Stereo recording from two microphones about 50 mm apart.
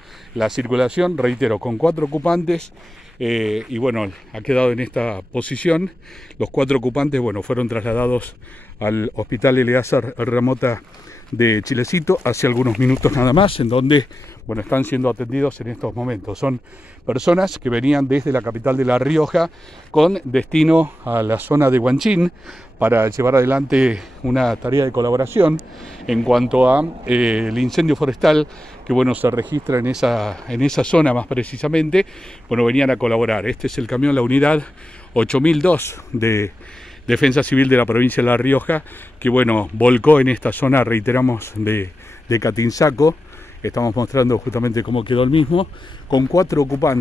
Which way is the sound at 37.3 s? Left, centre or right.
Left.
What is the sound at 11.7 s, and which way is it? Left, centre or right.
Speech, left.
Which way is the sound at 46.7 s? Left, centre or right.
Left.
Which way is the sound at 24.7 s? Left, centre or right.
Right.